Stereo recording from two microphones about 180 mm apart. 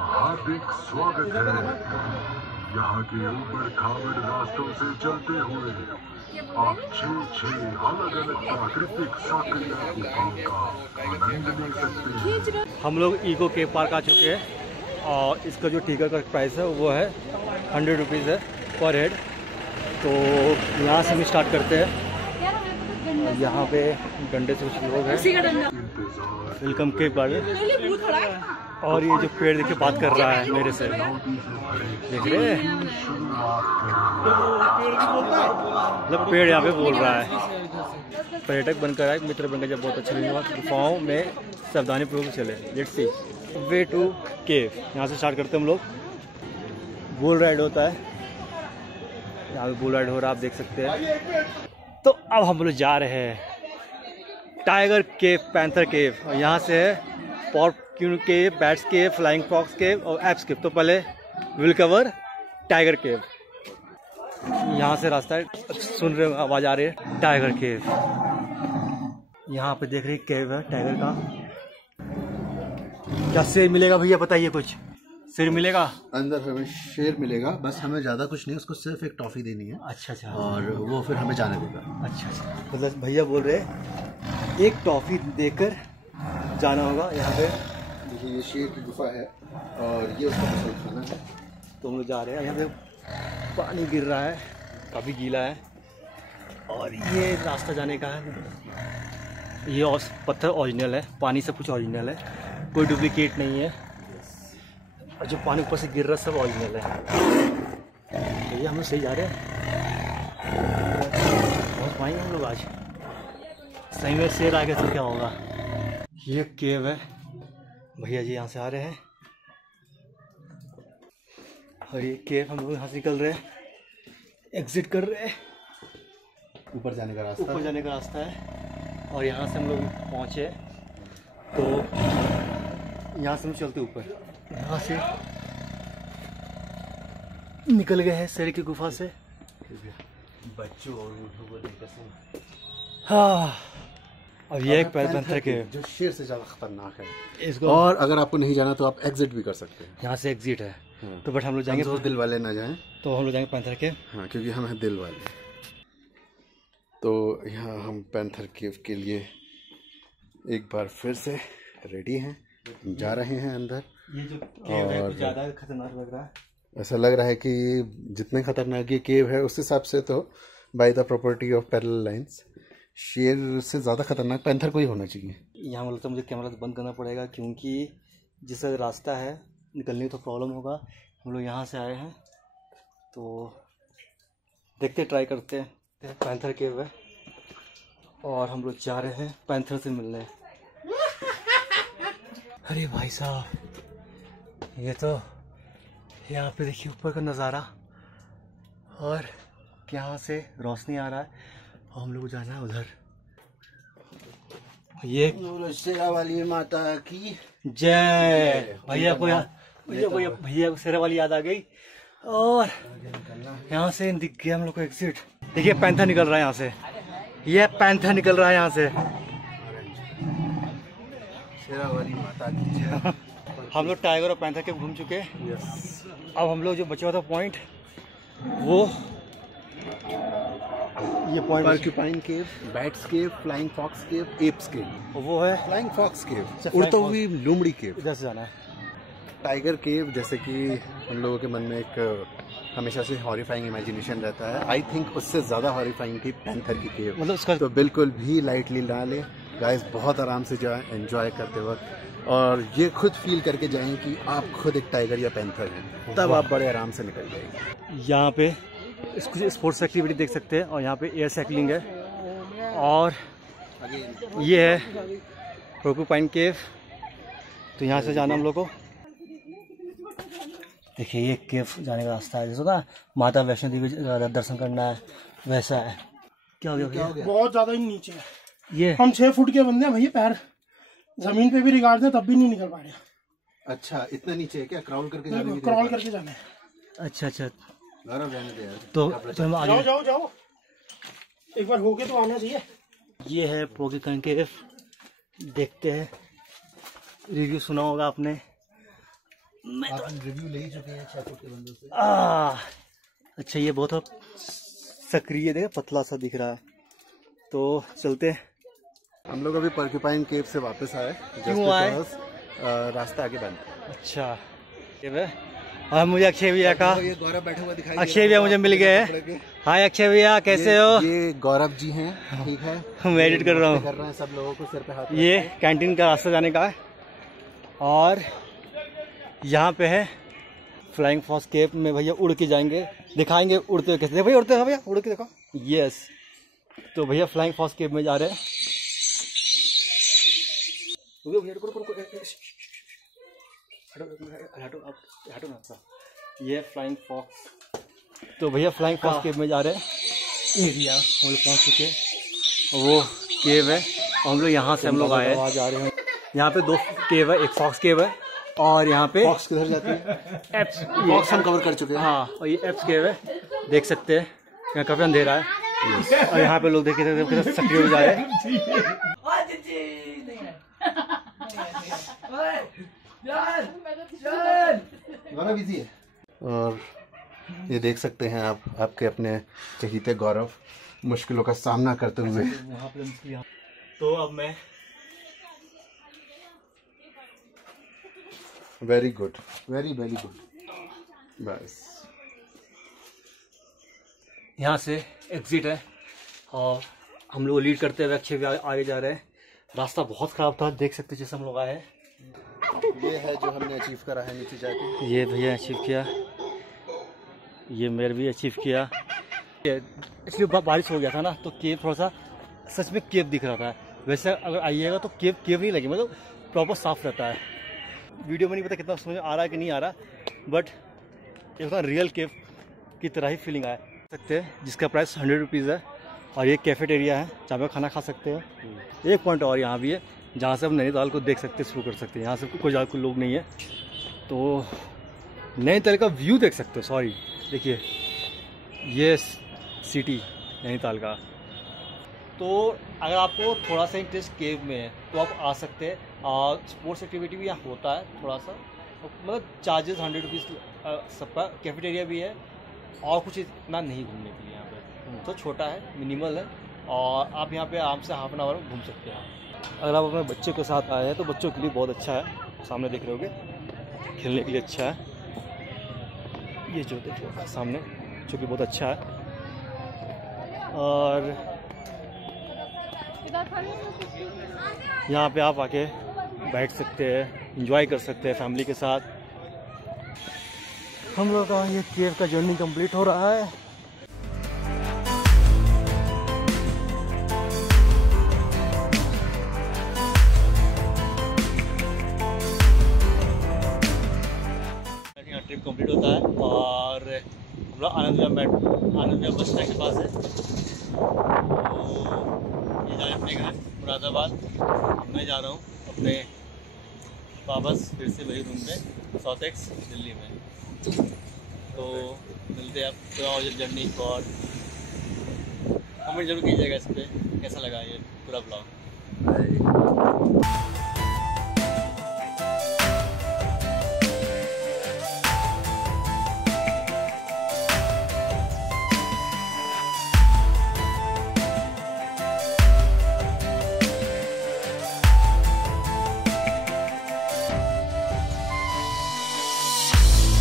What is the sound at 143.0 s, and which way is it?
Speech, 10° right (ahead or behind).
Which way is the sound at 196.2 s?
45° left (ahead or behind).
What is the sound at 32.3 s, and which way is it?
Speech, 5° left (ahead or behind).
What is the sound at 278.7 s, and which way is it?
Speech, 10° left (ahead or behind).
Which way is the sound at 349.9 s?
65° left (ahead or behind).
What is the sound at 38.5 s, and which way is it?
Speech, centre (ahead or behind).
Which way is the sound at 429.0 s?
20° left (ahead or behind).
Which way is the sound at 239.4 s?
15° left (ahead or behind).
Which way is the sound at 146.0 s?
20° left (ahead or behind).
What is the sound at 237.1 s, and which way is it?
Speech, 60° left (ahead or behind).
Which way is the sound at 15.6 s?
15° left (ahead or behind).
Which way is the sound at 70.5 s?
15° left (ahead or behind).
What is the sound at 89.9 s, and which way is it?
Speech, centre (ahead or behind).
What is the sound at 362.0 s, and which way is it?
Speech, 5° right (ahead or behind).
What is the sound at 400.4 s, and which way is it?
A man's voice, 10° right (ahead or behind).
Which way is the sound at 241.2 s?
25° left (ahead or behind).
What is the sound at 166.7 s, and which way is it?
Speech, 20° left (ahead or behind).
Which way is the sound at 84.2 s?
Centre (ahead or behind).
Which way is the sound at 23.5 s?
15° left (ahead or behind).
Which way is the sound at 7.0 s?
20° right (ahead or behind).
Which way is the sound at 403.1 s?
25° right (ahead or behind).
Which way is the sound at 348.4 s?
10° right (ahead or behind).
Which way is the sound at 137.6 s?
15° right (ahead or behind).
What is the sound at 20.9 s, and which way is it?
Speech, 10° left (ahead or behind).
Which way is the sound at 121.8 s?
10° right (ahead or behind).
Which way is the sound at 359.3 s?
40° left (ahead or behind).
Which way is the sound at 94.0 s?
15° left (ahead or behind).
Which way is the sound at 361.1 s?
35° left (ahead or behind).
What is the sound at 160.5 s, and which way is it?
A man's voice, 5° left (ahead or behind).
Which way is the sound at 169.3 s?
20° left (ahead or behind).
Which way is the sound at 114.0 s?
10° right (ahead or behind).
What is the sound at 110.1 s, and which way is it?
Roar, centre (ahead or behind).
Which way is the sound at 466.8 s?
Centre (ahead or behind).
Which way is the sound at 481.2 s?
25° left (ahead or behind).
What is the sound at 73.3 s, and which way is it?
Speech, 25° left (ahead or behind).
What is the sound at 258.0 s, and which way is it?
Speech, 40° left (ahead or behind).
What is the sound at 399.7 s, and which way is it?
A man's voice, centre (ahead or behind).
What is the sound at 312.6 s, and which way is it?
A man's voice, 20° left (ahead or behind).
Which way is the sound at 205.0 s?
5° left (ahead or behind).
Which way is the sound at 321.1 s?
20° left (ahead or behind).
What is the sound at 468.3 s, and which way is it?
Speech, 10° right (ahead or behind).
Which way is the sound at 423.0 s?
10° left (ahead or behind).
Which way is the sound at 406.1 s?
40° right (ahead or behind).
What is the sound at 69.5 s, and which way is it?
Speech, 10° left (ahead or behind).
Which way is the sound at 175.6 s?
10° left (ahead or behind).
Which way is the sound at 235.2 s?
20° left (ahead or behind).